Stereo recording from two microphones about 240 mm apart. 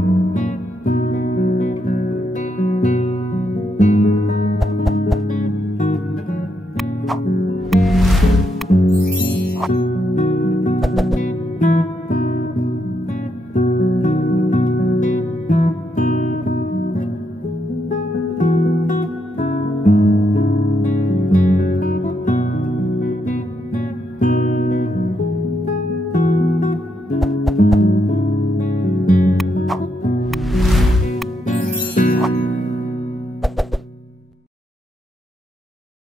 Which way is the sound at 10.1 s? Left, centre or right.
Left.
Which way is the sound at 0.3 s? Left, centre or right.
Left.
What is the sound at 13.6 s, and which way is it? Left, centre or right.
Music, left.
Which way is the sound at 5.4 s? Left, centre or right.
Left.